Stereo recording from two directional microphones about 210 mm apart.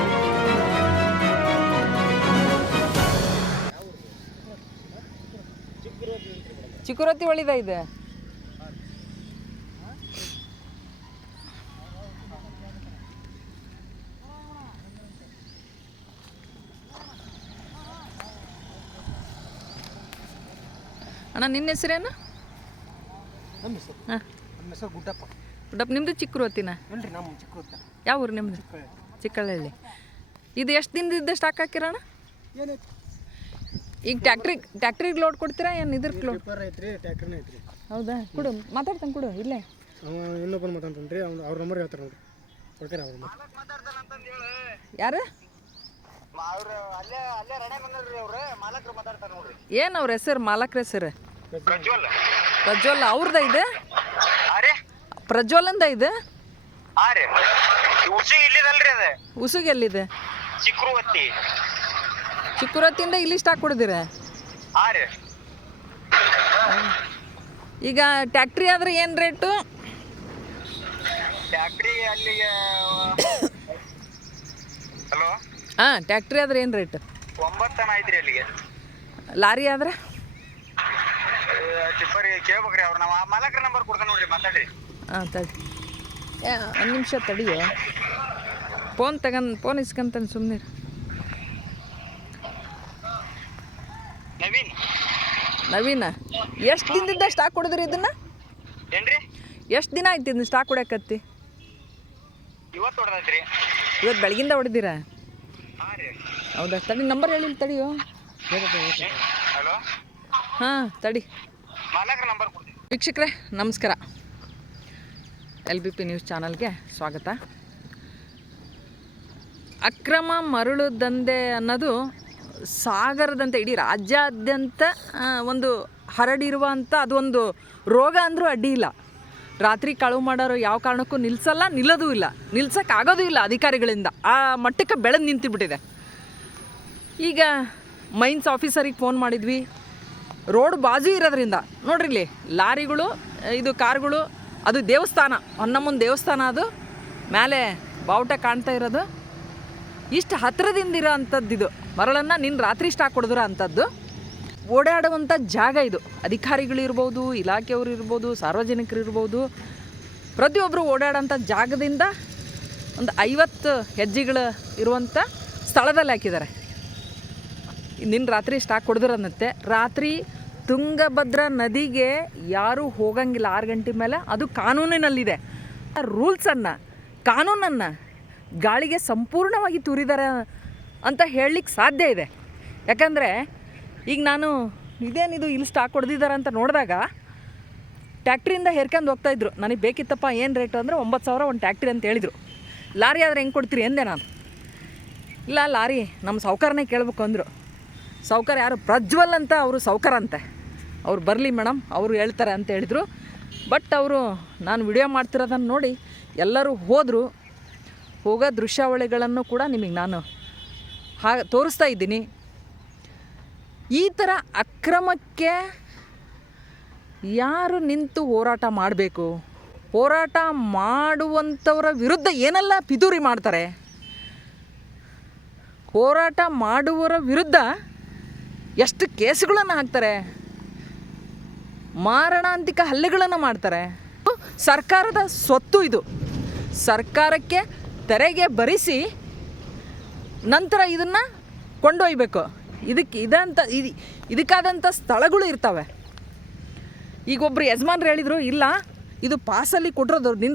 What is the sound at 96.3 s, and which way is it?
Speech, 35° right (ahead or behind).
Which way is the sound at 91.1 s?
30° right (ahead or behind).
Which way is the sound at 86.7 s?
45° right (ahead or behind).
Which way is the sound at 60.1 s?
40° right (ahead or behind).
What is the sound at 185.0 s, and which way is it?
Speech, 15° right (ahead or behind).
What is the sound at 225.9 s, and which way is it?
Speech, centre (ahead or behind).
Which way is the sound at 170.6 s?
15° left (ahead or behind).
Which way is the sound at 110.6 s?
5° left (ahead or behind).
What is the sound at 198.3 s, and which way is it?
Speech, 20° left (ahead or behind).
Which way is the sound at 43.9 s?
45° right (ahead or behind).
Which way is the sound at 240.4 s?
10° right (ahead or behind).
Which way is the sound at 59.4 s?
15° left (ahead or behind).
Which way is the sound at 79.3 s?
10° left (ahead or behind).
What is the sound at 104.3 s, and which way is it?
Speech, 10° left (ahead or behind).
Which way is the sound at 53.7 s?
45° right (ahead or behind).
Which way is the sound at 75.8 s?
Centre (ahead or behind).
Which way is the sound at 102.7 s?
40° right (ahead or behind).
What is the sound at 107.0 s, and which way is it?
Speech, 25° right (ahead or behind).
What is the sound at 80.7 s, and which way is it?
Speech, 45° right (ahead or behind).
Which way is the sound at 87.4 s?
45° right (ahead or behind).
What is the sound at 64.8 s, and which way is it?
A man's voice, 50° right (ahead or behind).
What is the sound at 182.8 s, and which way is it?
Speech, 5° left (ahead or behind).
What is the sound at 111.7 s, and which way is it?
Speech, 45° right (ahead or behind).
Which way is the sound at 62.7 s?
15° left (ahead or behind).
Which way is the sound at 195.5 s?
Centre (ahead or behind).